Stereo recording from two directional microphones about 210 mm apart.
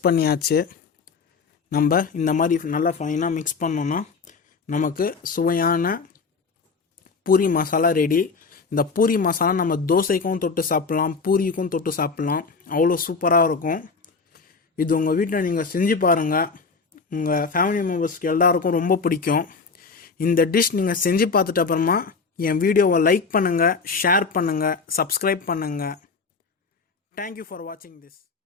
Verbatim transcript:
பண்ணியாச்சு. நம்ம இந்த மாதிரி நல்லா ஃபைனாக மிக்ஸ் பண்ணோன்னா நமக்கு சுவையான பூரி மசாலா ரெடி. இந்த பூரி மசாலா நம்ம தோசைக்கும் தொட்டு சாப்பிட்லாம், பூரிக்கும் தொட்டு சாப்பிட்லாம், அவ்வளோ சூப்பராக இருக்கும். இது உங்கள் வீட்டில் நீங்கள் செஞ்சு பாருங்கள், உங்கள் ஃபேமிலி மெம்பர்ஸ்க்கு எல்லாருக்கும் ரொம்ப பிடிக்கும். இந்த டிஷ் நீங்கள் செஞ்சு பார்த்துட்டு அப்புறமா என் வீடியோவை லைக் பண்ணுங்கள், ஷேர் பண்ணுங்கள், சப்ஸ்கிரைப் பண்ணுங்கள். தேங்க்யூ ஃபார் வாட்சிங் திஸ்.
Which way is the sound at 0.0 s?
45° left (ahead or behind).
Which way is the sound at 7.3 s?
40° left (ahead or behind).